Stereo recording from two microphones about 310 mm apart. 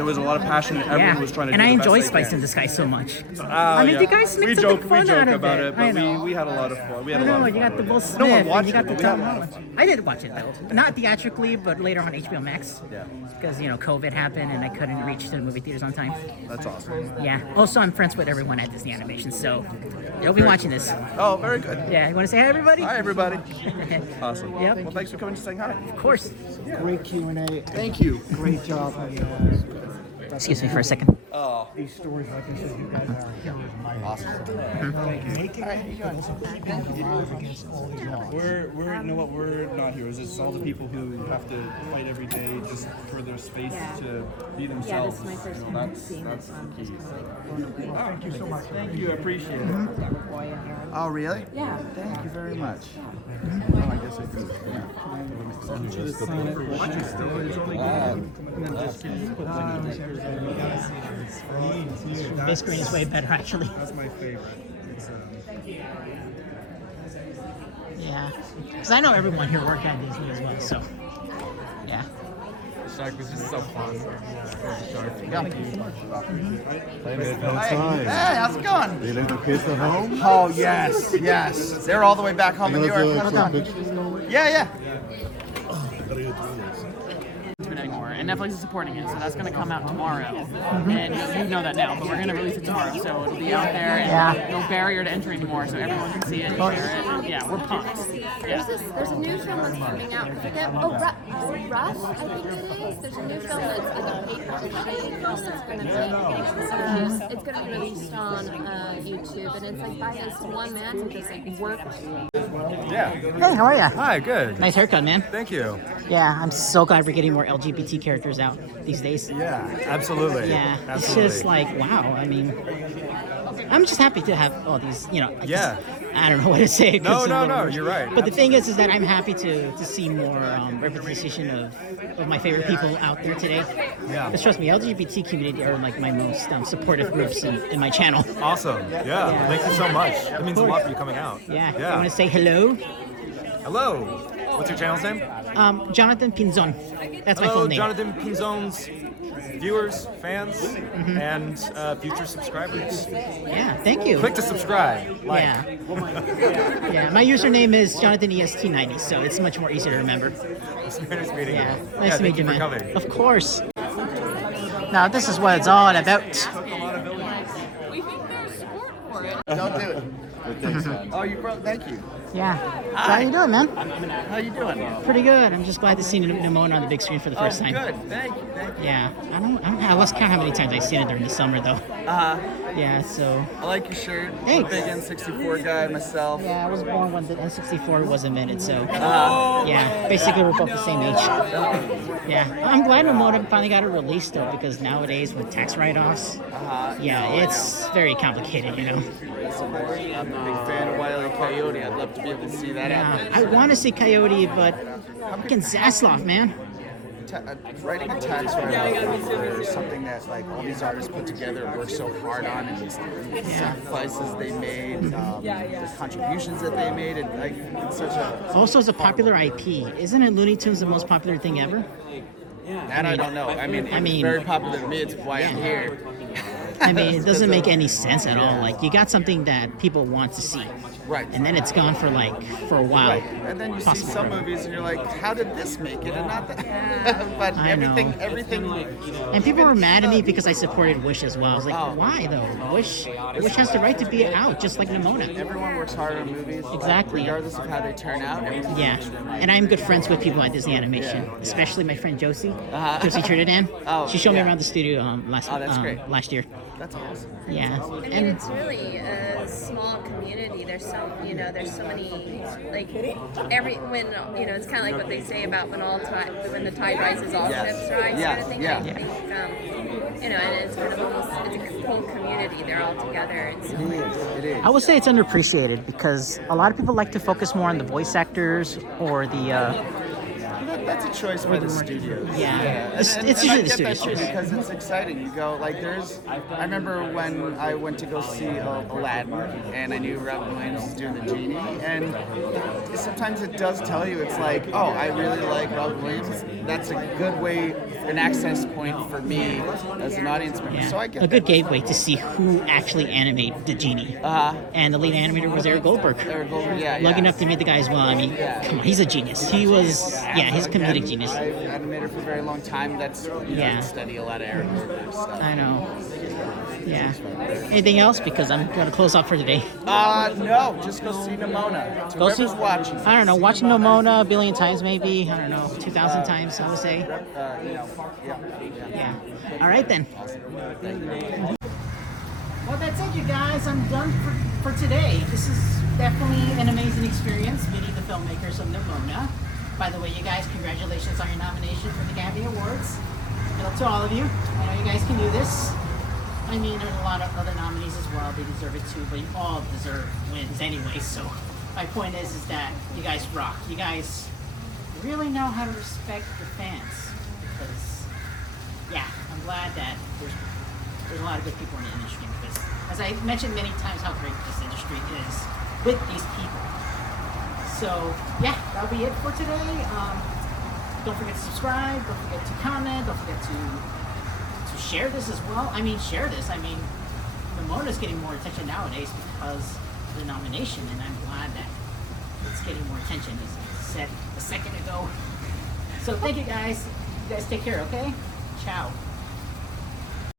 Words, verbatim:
There was a lot of passion, and everyone yeah. was trying to. And do I enjoy Spice in Disguise so much. Uh, I mean, yeah. you guys make something joke, fun out of about it. it but we, we had a lot of fun. We had I know, a lot of you fun got the Will Smith. No one watched you got it, the Tom Holland. I did watch it though, not theatrically, but later on H B O Max. Yeah. Because you know COVID happened and I couldn't reach the movie theaters on time. That's awesome. Yeah. Also, I'm friends with everyone at Disney Animation, so they'll be watching this. Oh, very good. Yeah. You want to say hi, everybody? Hi, everybody. Awesome. Yep. Well, thanks for coming to say hi. Of course. Yeah. Great Q and A. Thank you. Great job. Excuse me for a second. Oh. These stories like this, you guys are awesome. Mm-hmm. Making against all these laws. We're, we're, you know what, we're not heroes. It's all the people who have to fight every day just for their space yeah. to be themselves. Yeah, this is my first time seeing this one. Just kind of like, oh, thank you so much. Thank you, I appreciate it. Mm-hmm. Oh, really? Yeah. Thank you very much. Yeah. Mm-hmm. Oh, I guess I do. Yeah. This screen is way better, actually. That's my favorite. It's, um, yeah, because I know everyone here worked at Disney as well, so yeah. Shark was just so fun. Yeah. Thank you so much. Mm-hmm. Hey, hey, how's it going? They leave the kids at home? Oh yes, yes. They're all the way back home in New York. How's it going? Yeah, yeah. Anymore, and Netflix is supporting it, so that's going to come out tomorrow. Mm-hmm. And you know that now, but we're going to release it tomorrow, so it'll be out there, and yeah. no barrier to entry anymore, so everyone can see it and share it. And yeah, we're pumped. Yeah. There's, this, there's a new film that's coming out. I forget. Oh, Ru- Rush, I think it is. There's a new film that's like a paper that's going to be. Uh, it's going to be released on uh, YouTube, and it's like by this one man who just like worked. Yeah. Hey, how are you? Hi, good. Nice haircut, man. Thank you. Yeah, I'm so glad we're getting more L G B T characters out these days. Yeah, absolutely. Yeah, absolutely. It's just like, wow. I mean, I'm just happy to have all these, you know. I yeah. Just, I don't know what to say. No, no, no, you're right. But absolutely. The thing is, is that I'm happy to, to see more um, representation of, of my favorite people out there today. Yeah. Because trust me, L G B T community are like my most um, supportive groups in, in my channel. Awesome. Yeah. yeah. Thank you so much. It means a lot for you coming out. Yeah. yeah. I want to say hello. Hello. What's your channel's name? Um, Jonathan Pinzon. That's Hello, my full name. Jonathan Pinzon's viewers, fans, mm-hmm. and uh, future subscribers. Yeah, thank you. Click to subscribe. Like. Yeah. yeah, my username is Jonathan E S T ninety, so it's much more easier to remember. It's very nice meeting yeah. you. Nice yeah, to meet you, man. Coming. Of course. Now, this is what it's all about. We think there's support for it. Don't do it. Mm-hmm. Oh, you brought. Thank you. Yeah. So how you doing, man? How you doing? Pretty good. I'm just glad to see Nimona on the big screen for the first oh, time. Good. Thank you. Thank you. Yeah. I don't. I don't. I lost count how many times I've seen it during the summer, though. Uh huh. Yeah. So. I like your shirt. Thanks. I'm a big N sixty-four guy myself. Yeah, I was born when the N sixty-four was invented, so. Uh, yeah. Basically, we're both the same age. Yeah. I'm glad Nimona finally got it released though, because nowadays with tax write-offs, uh-huh. yeah, no, it's very complicated, you know. I'm a big fan of Wile E. Coyote. I'd love to be able to see that yeah, happen. I want to see Coyote, but fucking Zaslav, man. Te- writing a text or, or something that like all these artists put together and worked so hard on, and the sacrifices they made, um, the contributions that they made, and like it's such a also it's a popular I P. Isn't it Looney Tunes the most popular thing ever? That I, mean, I don't know. I mean, I mean, it's very popular to me. It's why yeah. I'm here. I mean, it doesn't make any sense at all. Like, you got something that people want to see. Right. And then it's gone for, like, for a while. Right. And then you see some movies and you're like, how did this make it and not that? But I everything, know. everything. And people were mad at me because I supported Wish as well. I was like, oh. why, though? Wish Wish has the right to be out, just like Nimona. Everyone works hard on movies. Exactly. Like, regardless of how they turn out. Yeah. And I'm good friends with people at Disney Animation, yeah. especially my friend Josie. Uh-huh. Josie Trinidad. Oh, she showed yeah. me around the studio um, last, oh, that's um, great. last year. That's awesome. Yeah. I mean, and it's really a small community. There's so, you know, there's so many, like, every, when, you know, it's kind of like what they say about when all tide, when the tide rises, all yes. ships rise, yes. kind of thing. Yeah. I think, um, you know, and it's kind of almost, it's a whole community. They're all together. And so it is. It is. I would say it's underappreciated because a lot of people like to focus more on the voice actors or the, uh, that's a choice by the studios. Yeah, yeah. It's, and, it's and, usually and the studios because it's exciting. You go like there's. I remember when I went to go see uh, Aladdin, and I knew Robin Williams was doing the genie, and it, sometimes it does tell you it's like, oh, I really like Robin Williams. That's a good way, an access point for me as an audience member. Yeah. So I get a good gateway to see who actually animated the genie. Uh-huh. And the lead animator was Eric Goldberg. Eric Goldberg, yeah. Lucky yeah. enough to meet the guy as well. I mean, yeah. come on, he's a genius. He was, yeah, he's a comedic genius. I've animated for a very long time. That's, you know, yeah. I study a lot of Eric Goldberg stuff. I know. Yeah. Anything else? Because I'm going to close off for today. Uh, no. Just go see Nimona. Go see? Watching. I don't know. Watching Nimona a billion times maybe. I don't know. two thousand uh, times, I would say. Uh, you know, yeah, yeah. Yeah. All right, then. Awesome. Well, that's it, you guys. I'm done for, for today. This is definitely an amazing experience meeting the filmmakers of Nimona. By the way, you guys, congratulations on your nomination for the Gabby Awards. Hello to all of you. I know you guys can do this. I mean, there's a lot of other nominees as well. They deserve it too, but you all deserve wins anyway. So my point is, is that you guys rock. You guys really know how to respect your fans. Because, yeah, I'm glad that there's there's a lot of good people in the industry. Because, as I mentioned many times, how great this industry is with these people. So, yeah, that'll be it for today. Um, don't forget to subscribe. Don't forget to comment. Don't forget to to share this as well. I mean, share this. I mean, Nimona's getting more attention nowadays because of the nomination, and I'm glad that it's getting more attention, as I said a second ago. So, thank you guys. You guys take care, okay? Ciao.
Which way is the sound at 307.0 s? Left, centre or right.
Right.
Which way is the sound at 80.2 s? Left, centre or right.
Centre.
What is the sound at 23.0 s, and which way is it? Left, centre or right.
Speech, centre.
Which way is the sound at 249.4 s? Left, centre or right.
Right.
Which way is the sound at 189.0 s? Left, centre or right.
Centre.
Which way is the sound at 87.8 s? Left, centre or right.
Centre.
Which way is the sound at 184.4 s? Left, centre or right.
Right.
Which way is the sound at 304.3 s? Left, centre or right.
Centre.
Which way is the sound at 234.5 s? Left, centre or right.
Centre.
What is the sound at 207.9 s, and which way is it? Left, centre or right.
Speech, centre.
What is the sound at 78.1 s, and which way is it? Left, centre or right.
A man's voice, centre.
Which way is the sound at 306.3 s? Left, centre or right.
Centre.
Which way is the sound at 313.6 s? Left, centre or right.
Right.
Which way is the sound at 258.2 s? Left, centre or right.
Left.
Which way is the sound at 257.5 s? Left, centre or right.
Right.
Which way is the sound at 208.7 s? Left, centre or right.
Left.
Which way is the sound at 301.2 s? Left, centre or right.
Right.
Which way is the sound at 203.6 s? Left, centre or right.
Right.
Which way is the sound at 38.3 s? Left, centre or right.
Left.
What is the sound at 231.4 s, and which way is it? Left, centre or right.
Speech, right.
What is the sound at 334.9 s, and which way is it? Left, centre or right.
Speech, centre.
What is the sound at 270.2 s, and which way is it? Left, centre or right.
A woman's voice, left.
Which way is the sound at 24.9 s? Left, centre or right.
Centre.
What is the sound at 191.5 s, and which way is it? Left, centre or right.
Speech, centre.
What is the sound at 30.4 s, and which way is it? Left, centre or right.
Speech, left.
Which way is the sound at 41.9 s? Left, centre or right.
Left.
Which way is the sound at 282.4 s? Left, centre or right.
Right.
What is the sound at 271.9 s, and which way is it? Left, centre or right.
A woman's voice, left.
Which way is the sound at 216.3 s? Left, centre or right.
Centre.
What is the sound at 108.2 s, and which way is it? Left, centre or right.
Speech, centre.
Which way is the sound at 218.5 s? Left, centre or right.
Right.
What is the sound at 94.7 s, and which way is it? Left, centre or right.
Speech, centre.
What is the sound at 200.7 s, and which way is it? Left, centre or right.
Speech, centre.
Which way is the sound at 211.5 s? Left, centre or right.
Centre.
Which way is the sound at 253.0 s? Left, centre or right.
Right.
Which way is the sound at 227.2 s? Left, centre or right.
Right.